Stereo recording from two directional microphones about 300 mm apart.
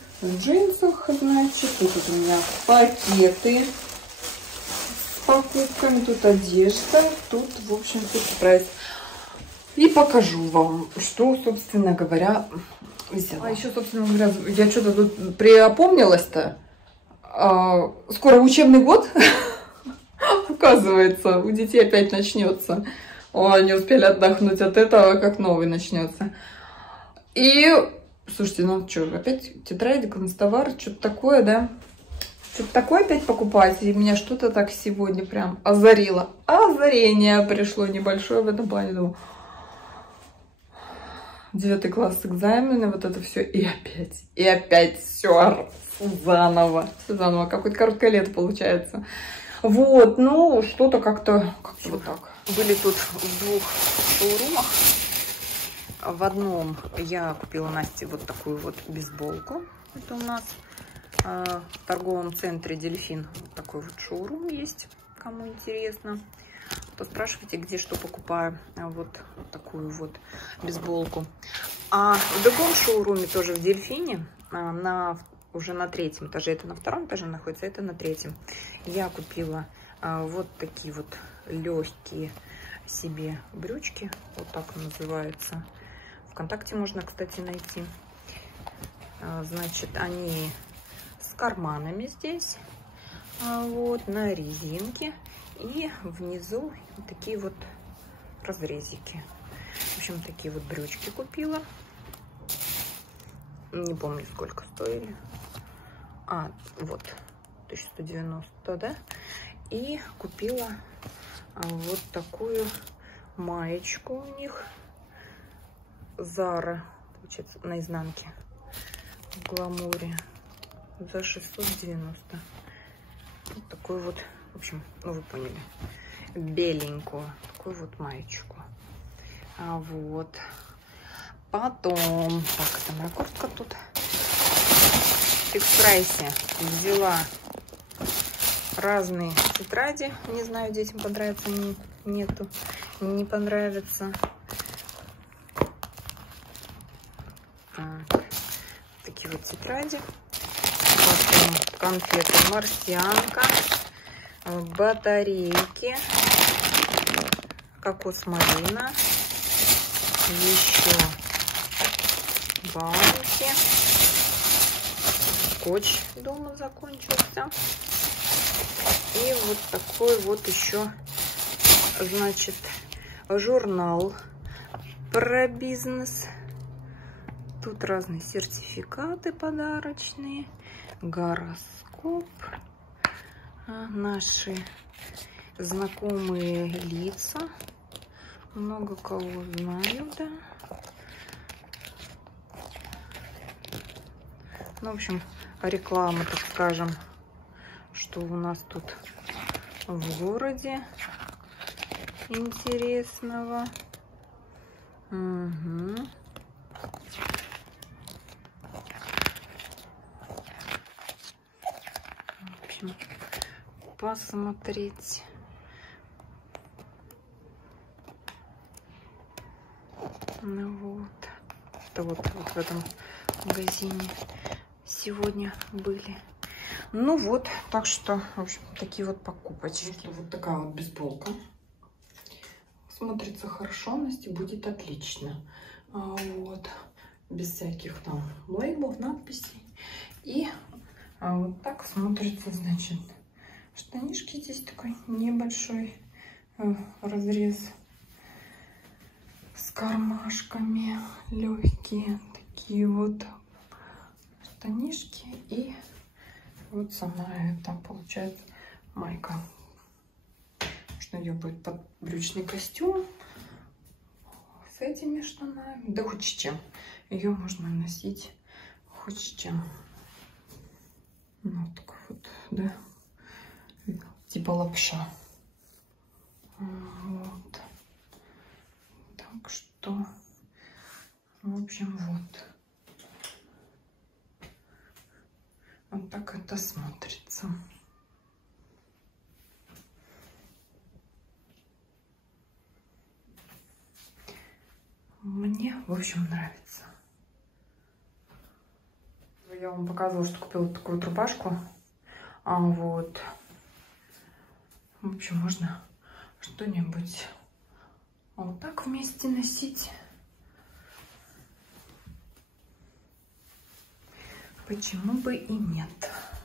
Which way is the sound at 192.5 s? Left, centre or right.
Centre.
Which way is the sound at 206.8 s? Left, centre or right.
Centre.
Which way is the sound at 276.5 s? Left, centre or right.
Centre.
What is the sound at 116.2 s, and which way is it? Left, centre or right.
Speech, centre.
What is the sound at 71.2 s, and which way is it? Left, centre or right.
Squish, centre.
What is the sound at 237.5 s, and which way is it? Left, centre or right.
Speech, centre.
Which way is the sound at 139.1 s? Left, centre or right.
Centre.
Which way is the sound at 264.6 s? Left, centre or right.
Centre.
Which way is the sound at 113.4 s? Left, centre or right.
Centre.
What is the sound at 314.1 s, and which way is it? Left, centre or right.
Speech, centre.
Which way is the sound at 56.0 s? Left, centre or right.
Centre.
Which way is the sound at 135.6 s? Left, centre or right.
Centre.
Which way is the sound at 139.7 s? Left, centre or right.
Centre.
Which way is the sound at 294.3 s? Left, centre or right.
Centre.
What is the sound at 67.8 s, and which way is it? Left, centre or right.
Speech, centre.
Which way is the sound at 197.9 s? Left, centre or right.
Centre.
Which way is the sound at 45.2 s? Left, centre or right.
Centre.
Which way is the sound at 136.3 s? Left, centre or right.
Centre.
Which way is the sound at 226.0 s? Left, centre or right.
Centre.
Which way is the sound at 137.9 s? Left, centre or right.
Centre.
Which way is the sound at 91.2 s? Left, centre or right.
Centre.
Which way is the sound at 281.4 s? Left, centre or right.
Centre.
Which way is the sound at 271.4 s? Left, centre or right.
Centre.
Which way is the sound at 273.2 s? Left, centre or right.
Centre.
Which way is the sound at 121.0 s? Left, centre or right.
Centre.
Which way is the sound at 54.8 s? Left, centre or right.
Right.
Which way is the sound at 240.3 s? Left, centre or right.
Centre.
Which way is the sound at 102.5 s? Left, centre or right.
Centre.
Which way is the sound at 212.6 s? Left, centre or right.
Centre.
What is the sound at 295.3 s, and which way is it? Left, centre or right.
Speech, centre.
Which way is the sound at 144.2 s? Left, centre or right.
Centre.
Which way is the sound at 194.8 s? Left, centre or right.
Centre.